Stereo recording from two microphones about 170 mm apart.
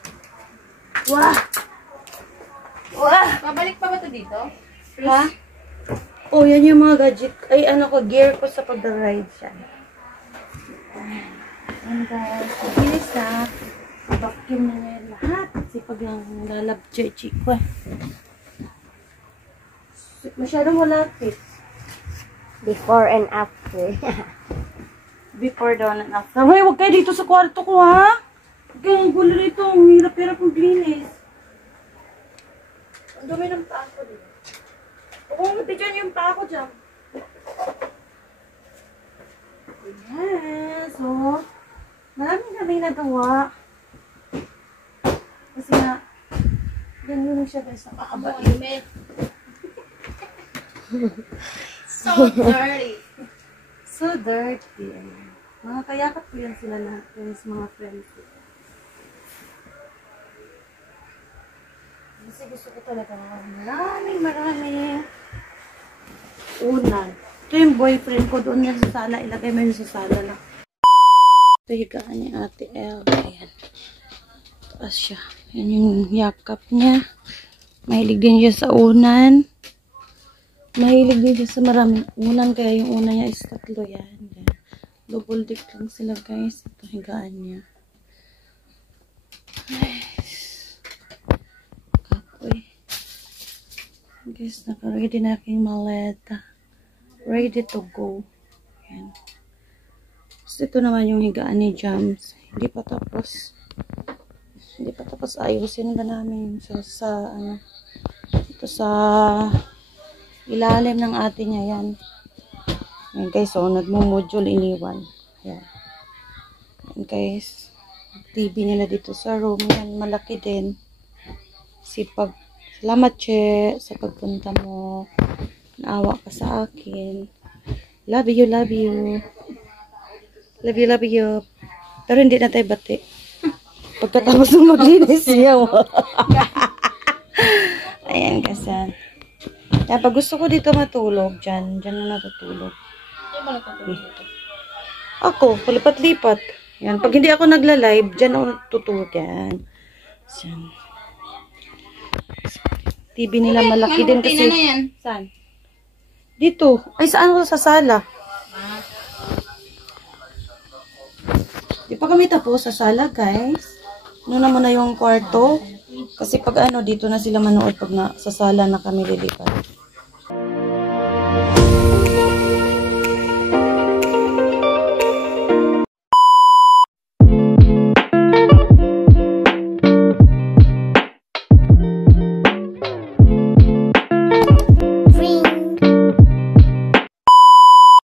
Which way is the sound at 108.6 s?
20° right (ahead or behind).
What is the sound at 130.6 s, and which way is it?
Speech, 15° right (ahead or behind).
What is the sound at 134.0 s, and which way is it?
Speech, 30° right (ahead or behind).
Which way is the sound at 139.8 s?
20° right (ahead or behind).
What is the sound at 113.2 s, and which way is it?
Speech, 15° right (ahead or behind).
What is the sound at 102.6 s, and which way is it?
Speech, 20° right (ahead or behind).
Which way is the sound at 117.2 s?
15° right (ahead or behind).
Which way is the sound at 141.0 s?
10° right (ahead or behind).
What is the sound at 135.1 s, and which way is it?
A woman's voice, 35° right (ahead or behind).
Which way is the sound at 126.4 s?
25° right (ahead or behind).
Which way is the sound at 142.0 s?
10° left (ahead or behind).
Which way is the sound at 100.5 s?
25° right (ahead or behind).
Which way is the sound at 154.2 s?
50° right (ahead or behind).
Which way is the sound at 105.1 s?
20° right (ahead or behind).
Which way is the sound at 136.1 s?
20° right (ahead or behind).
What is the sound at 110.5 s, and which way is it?
Speech, 15° right (ahead or behind).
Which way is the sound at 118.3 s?
20° right (ahead or behind).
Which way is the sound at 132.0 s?
30° right (ahead or behind).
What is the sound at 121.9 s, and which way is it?
Speech, 15° right (ahead or behind).